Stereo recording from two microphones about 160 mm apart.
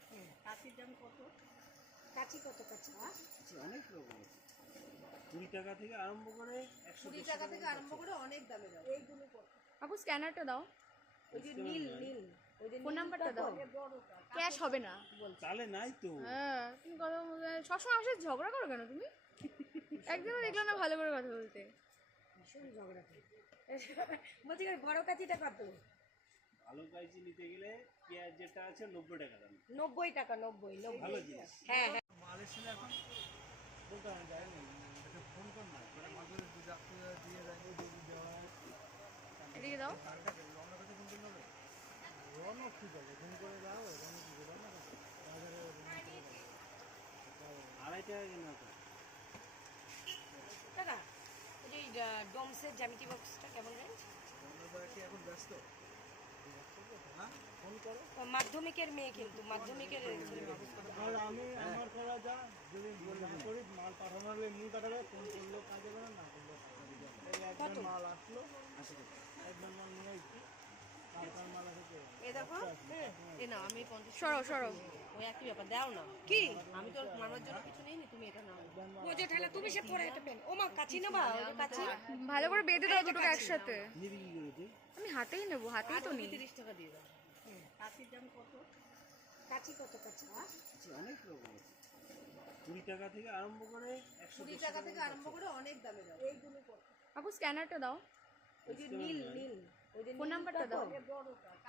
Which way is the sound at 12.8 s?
Centre (ahead or behind).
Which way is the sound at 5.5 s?
10° left (ahead or behind).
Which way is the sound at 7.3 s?
25° left (ahead or behind).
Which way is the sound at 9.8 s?
5° right (ahead or behind).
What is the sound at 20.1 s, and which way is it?
Speech, centre (ahead or behind).